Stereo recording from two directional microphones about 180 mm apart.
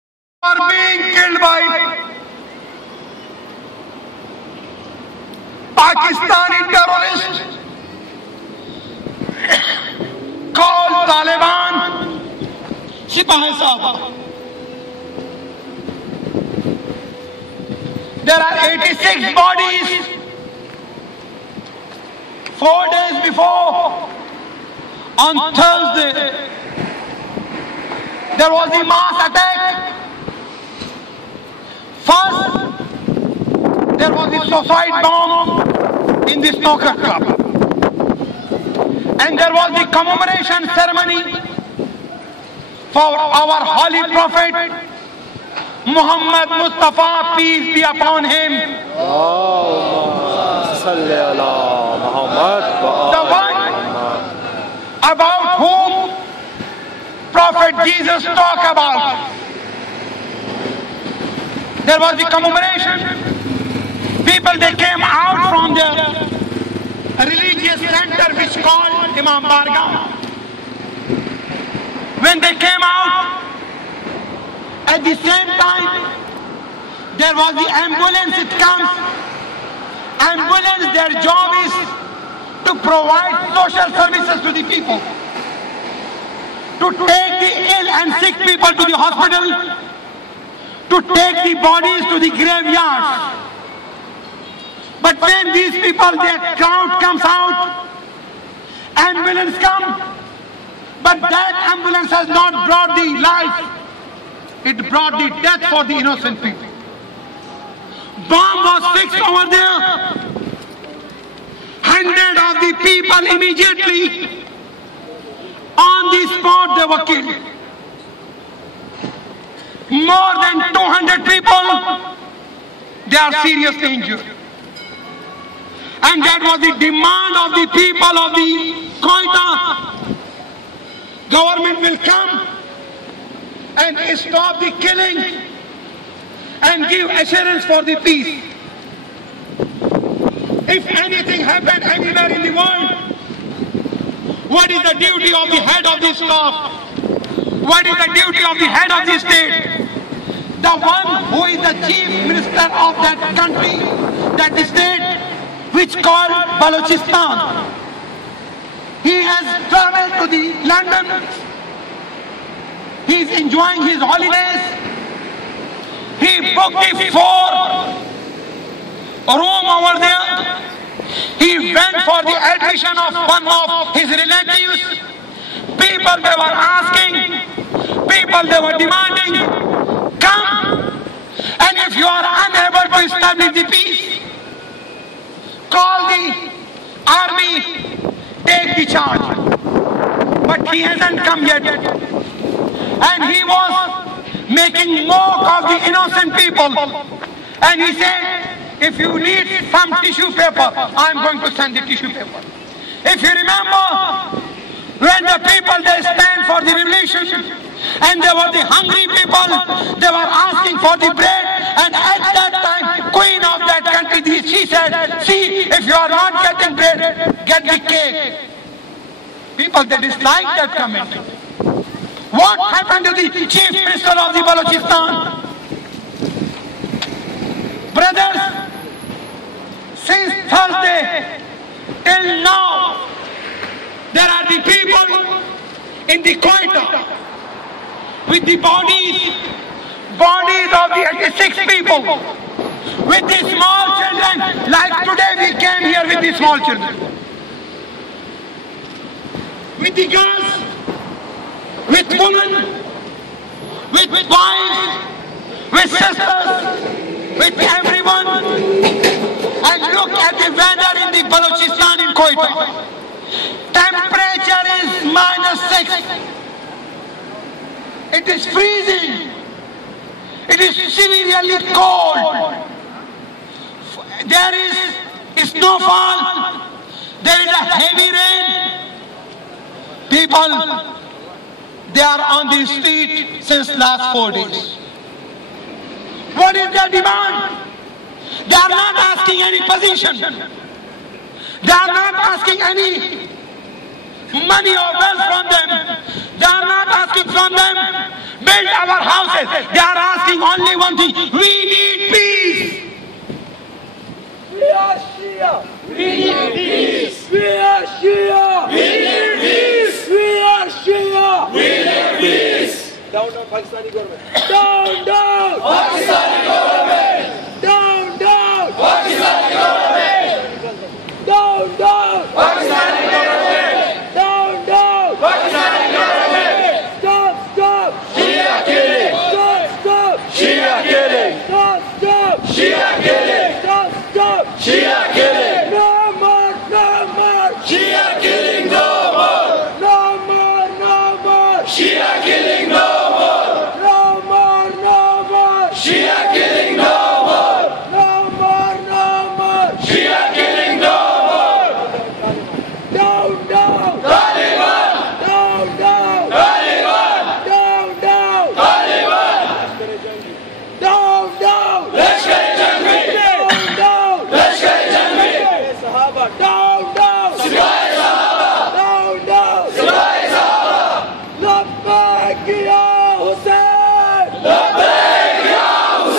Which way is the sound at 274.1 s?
15° left (ahead or behind).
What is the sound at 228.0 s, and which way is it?
A man's voice, 20° left (ahead or behind).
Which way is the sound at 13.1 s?
40° right (ahead or behind).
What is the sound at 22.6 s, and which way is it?
A man's voice, 25° left (ahead or behind).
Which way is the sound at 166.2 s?
10° left (ahead or behind).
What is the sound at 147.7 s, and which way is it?
A man's voice, 20° right (ahead or behind).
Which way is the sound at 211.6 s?
20° left (ahead or behind).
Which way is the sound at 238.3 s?
40° right (ahead or behind).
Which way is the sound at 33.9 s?
15° left (ahead or behind).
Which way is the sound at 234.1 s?
45° right (ahead or behind).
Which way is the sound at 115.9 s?
35° left (ahead or behind).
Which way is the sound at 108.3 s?
40° left (ahead or behind).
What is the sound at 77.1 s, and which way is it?
A man's voice, 25° left (ahead or behind).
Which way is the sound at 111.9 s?
45° left (ahead or behind).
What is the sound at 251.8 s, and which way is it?
A man's voice, 50° right (ahead or behind).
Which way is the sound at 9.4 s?
10° left (ahead or behind).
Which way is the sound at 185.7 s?
15° left (ahead or behind).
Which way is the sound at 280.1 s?
20° left (ahead or behind).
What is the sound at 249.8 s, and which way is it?
A man's voice, 50° right (ahead or behind).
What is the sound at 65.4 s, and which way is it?
Speech, 20° right (ahead or behind).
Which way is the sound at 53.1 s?
10° left (ahead or behind).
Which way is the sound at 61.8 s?
10° left (ahead or behind).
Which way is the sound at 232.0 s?
25° right (ahead or behind).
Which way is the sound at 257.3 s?
20° left (ahead or behind).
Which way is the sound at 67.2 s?
50° right (ahead or behind).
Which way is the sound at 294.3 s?
20° left (ahead or behind).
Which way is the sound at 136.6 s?
55° right (ahead or behind).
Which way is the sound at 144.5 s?
45° right (ahead or behind).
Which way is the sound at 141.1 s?
50° right (ahead or behind).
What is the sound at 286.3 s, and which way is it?
A man's voice, 15° left (ahead or behind).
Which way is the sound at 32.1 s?
15° left (ahead or behind).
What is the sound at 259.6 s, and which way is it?
A man's voice, 20° left (ahead or behind).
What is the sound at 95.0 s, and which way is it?
A man's voice, 20° left (ahead or behind).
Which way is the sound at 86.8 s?
20° left (ahead or behind).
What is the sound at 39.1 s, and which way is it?
A man's voice, 15° left (ahead or behind).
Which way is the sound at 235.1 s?
50° right (ahead or behind).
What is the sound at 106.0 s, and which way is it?
A man's voice, 25° left (ahead or behind).